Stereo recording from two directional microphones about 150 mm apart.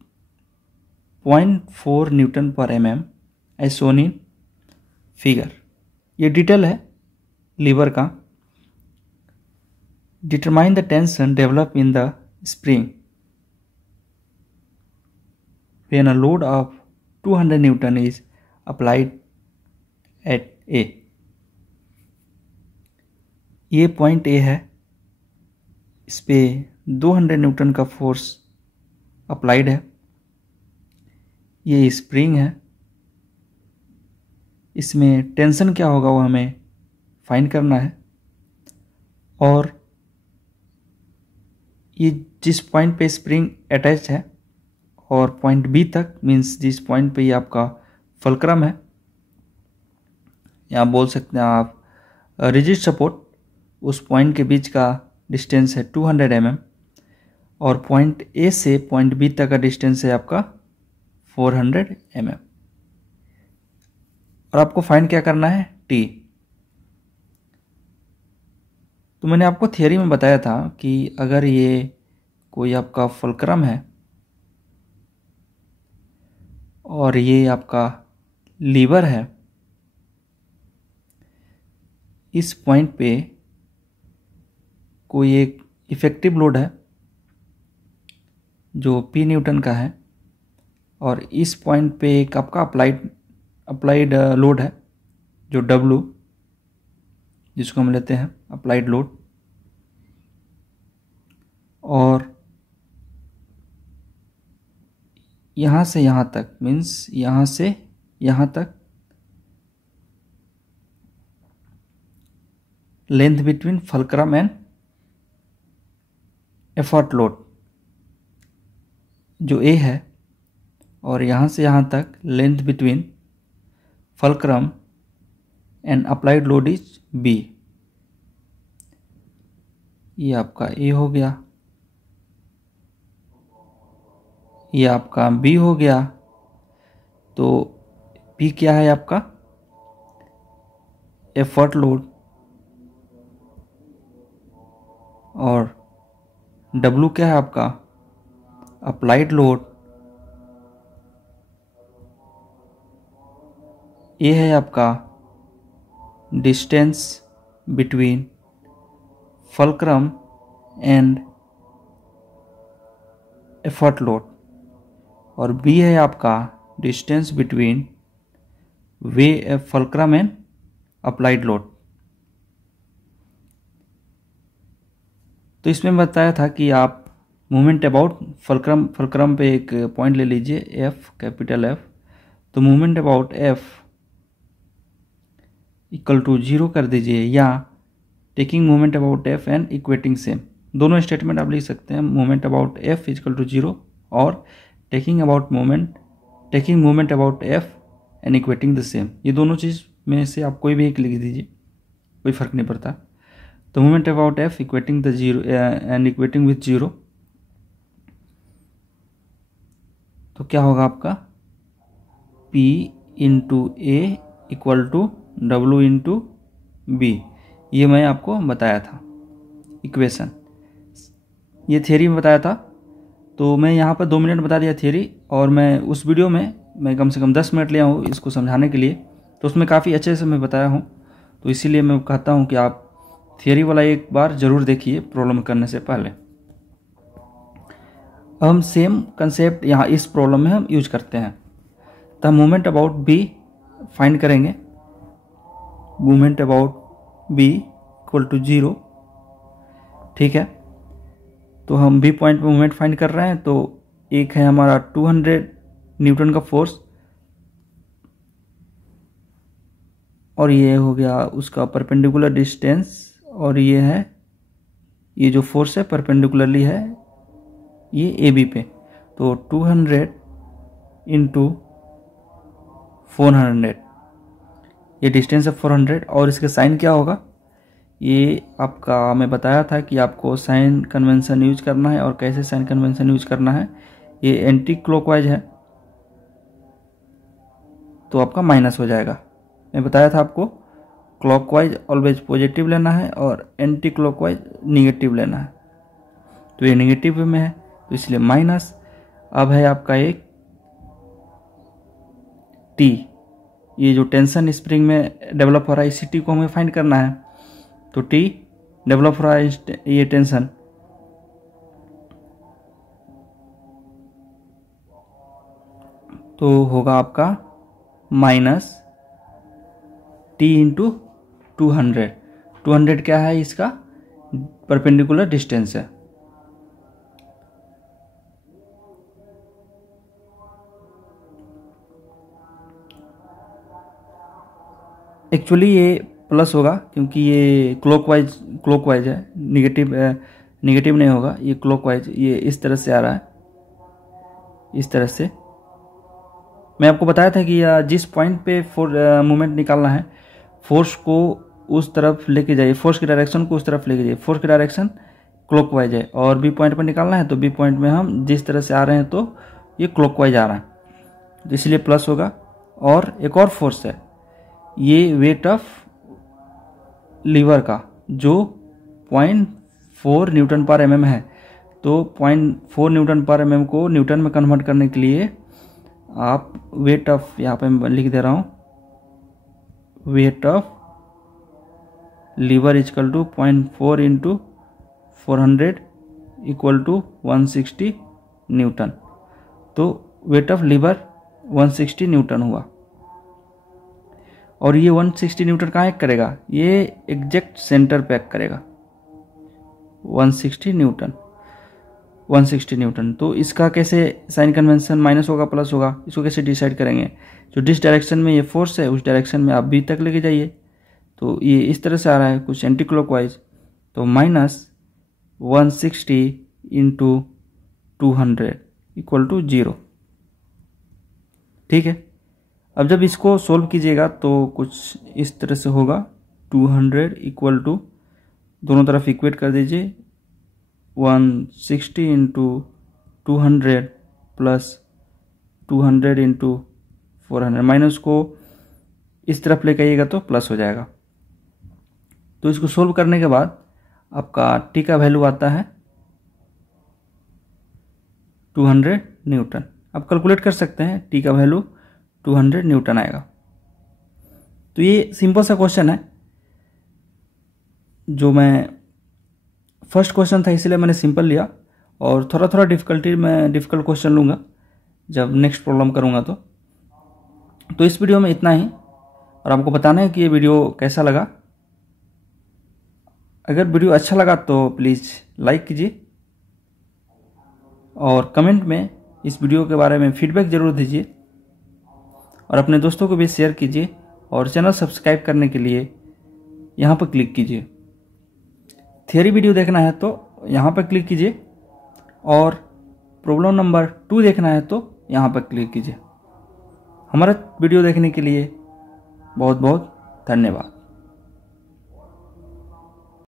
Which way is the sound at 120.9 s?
5° left (ahead or behind).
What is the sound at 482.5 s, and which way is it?
Speech, 15° left (ahead or behind).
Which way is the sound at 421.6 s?
15° left (ahead or behind).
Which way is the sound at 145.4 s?
Centre (ahead or behind).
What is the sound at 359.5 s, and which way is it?
A man's voice, 10° left (ahead or behind).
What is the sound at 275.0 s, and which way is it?
Speech, 10° left (ahead or behind).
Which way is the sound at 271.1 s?
15° left (ahead or behind).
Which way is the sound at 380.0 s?
10° left (ahead or behind).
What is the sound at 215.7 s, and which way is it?
A man's voice, centre (ahead or behind).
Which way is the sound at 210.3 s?
Centre (ahead or behind).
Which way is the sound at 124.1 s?
Centre (ahead or behind).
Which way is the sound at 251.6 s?
10° left (ahead or behind).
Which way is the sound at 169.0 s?
Centre (ahead or behind).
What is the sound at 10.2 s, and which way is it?
Speech, 10° left (ahead or behind).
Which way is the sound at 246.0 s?
15° left (ahead or behind).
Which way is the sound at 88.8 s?
Centre (ahead or behind).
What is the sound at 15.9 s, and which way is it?
Speech, 5° left (ahead or behind).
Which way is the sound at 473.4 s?
15° left (ahead or behind).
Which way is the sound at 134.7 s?
Centre (ahead or behind).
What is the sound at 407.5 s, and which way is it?
Speech, 10° left (ahead or behind).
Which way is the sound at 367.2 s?
5° left (ahead or behind).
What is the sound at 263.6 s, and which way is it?
Speech, 15° left (ahead or behind).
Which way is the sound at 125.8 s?
Centre (ahead or behind).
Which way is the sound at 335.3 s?
15° left (ahead or behind).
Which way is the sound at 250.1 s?
15° left (ahead or behind).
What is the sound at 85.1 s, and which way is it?
Speech, centre (ahead or behind).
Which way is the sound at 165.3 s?
Centre (ahead or behind).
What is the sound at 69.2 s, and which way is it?
Speech, 5° left (ahead or behind).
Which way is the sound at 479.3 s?
10° left (ahead or behind).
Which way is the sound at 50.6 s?
5° left (ahead or behind).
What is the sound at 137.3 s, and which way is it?
Speech, centre (ahead or behind).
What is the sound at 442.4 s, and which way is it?
Speech, 10° left (ahead or behind).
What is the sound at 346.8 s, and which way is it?
Speech, 10° left (ahead or behind).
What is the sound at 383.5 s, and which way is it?
Speech, 5° left (ahead or behind).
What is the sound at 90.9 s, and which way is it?
Speech, 5° left (ahead or behind).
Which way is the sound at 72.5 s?
5° left (ahead or behind).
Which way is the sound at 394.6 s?
10° left (ahead or behind).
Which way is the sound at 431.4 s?
15° left (ahead or behind).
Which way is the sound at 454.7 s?
15° left (ahead or behind).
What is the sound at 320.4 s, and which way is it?
Speech, 10° left (ahead or behind).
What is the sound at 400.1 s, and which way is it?
Speech, 10° left (ahead or behind).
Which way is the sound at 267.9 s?
10° left (ahead or behind).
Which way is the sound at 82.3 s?
Centre (ahead or behind).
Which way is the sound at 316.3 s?
10° left (ahead or behind).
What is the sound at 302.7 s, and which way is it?
Speech, 10° left (ahead or behind).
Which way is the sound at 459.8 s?
15° left (ahead or behind).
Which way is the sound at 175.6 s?
Centre (ahead or behind).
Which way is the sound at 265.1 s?
10° left (ahead or behind).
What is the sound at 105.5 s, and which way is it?
Speech, 5° left (ahead or behind).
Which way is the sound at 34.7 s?
5° left (ahead or behind).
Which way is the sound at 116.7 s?
Centre (ahead or behind).